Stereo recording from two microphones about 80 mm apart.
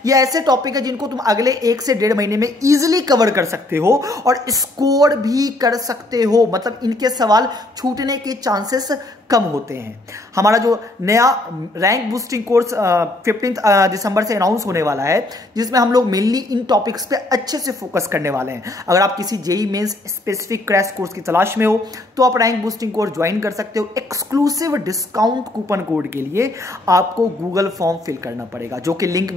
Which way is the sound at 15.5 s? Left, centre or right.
Right.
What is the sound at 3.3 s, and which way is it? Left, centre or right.
Speech, right.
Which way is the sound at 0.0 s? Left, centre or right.
Right.